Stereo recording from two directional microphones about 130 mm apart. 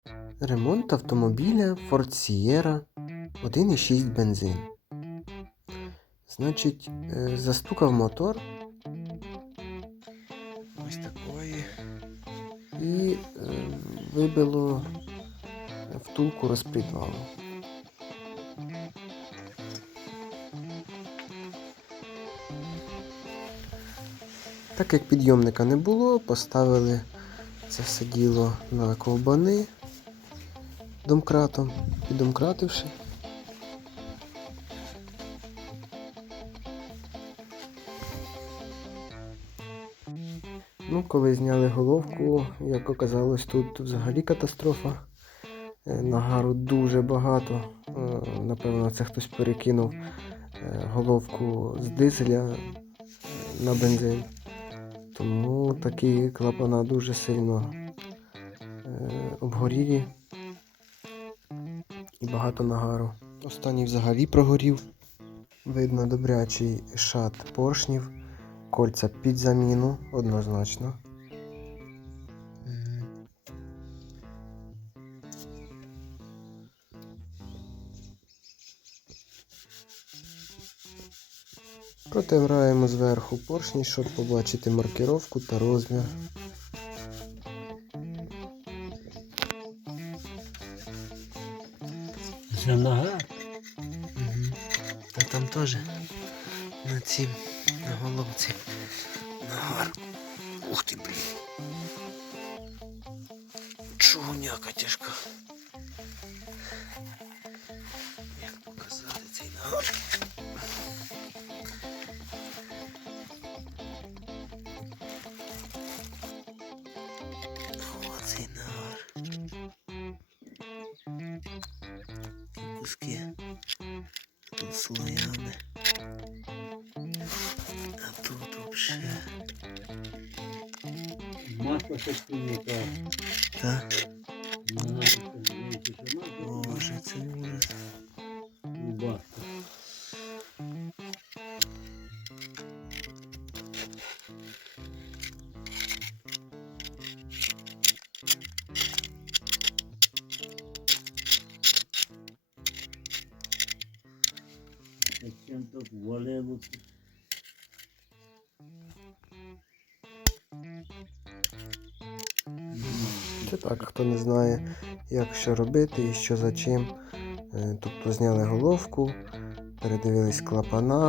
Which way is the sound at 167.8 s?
5° right (ahead or behind).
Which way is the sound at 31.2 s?
Centre (ahead or behind).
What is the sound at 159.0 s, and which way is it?
Music, centre (ahead or behind).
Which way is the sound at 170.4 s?
5° right (ahead or behind).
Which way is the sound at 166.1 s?
15° left (ahead or behind).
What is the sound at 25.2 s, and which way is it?
Speech, 30° left (ahead or behind).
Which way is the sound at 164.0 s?
Centre (ahead or behind).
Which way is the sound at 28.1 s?
30° left (ahead or behind).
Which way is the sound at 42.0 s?
Centre (ahead or behind).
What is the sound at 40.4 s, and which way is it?
Music, centre (ahead or behind).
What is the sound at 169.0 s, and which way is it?
Music, centre (ahead or behind).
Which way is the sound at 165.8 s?
5° right (ahead or behind).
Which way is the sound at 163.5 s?
10° left (ahead or behind).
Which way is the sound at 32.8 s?
Centre (ahead or behind).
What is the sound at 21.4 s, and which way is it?
Music, centre (ahead or behind).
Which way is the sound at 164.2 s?
20° left (ahead or behind).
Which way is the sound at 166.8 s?
Centre (ahead or behind).